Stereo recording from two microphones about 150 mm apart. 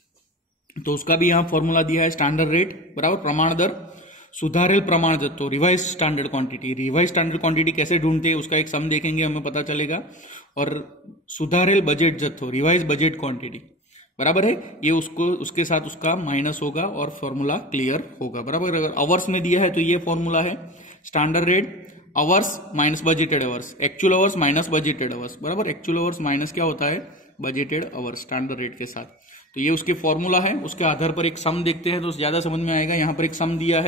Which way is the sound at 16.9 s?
60° left (ahead or behind).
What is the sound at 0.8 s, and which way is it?
A man's voice, 70° left (ahead or behind).